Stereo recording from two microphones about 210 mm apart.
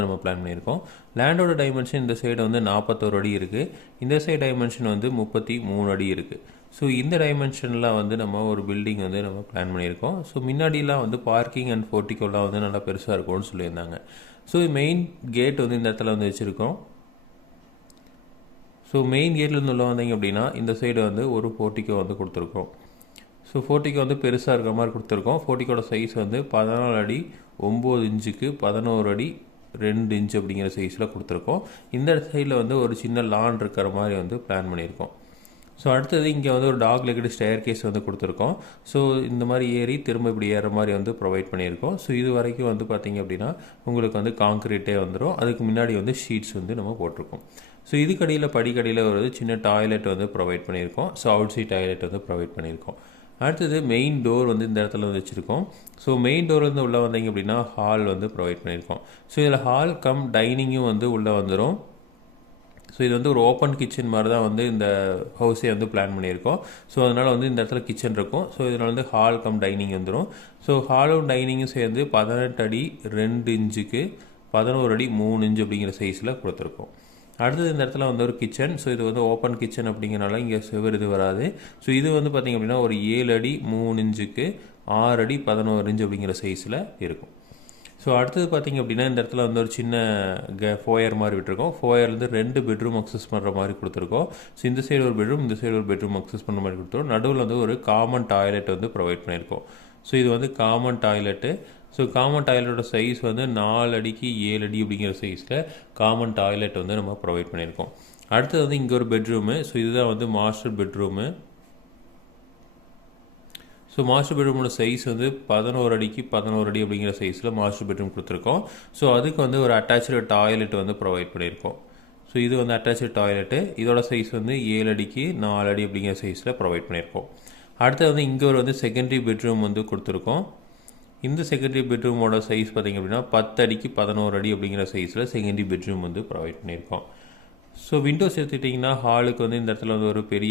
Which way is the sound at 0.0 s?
50° left (ahead or behind).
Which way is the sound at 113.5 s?
55° left (ahead or behind).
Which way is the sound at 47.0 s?
45° left (ahead or behind).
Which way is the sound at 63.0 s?
50° left (ahead or behind).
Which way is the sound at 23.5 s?
50° left (ahead or behind).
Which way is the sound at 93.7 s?
50° left (ahead or behind).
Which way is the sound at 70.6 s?
50° left (ahead or behind).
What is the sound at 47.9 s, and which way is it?
Speech, 50° left (ahead or behind).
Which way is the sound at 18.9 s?
50° left (ahead or behind).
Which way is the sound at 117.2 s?
50° left (ahead or behind).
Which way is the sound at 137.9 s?
55° left (ahead or behind).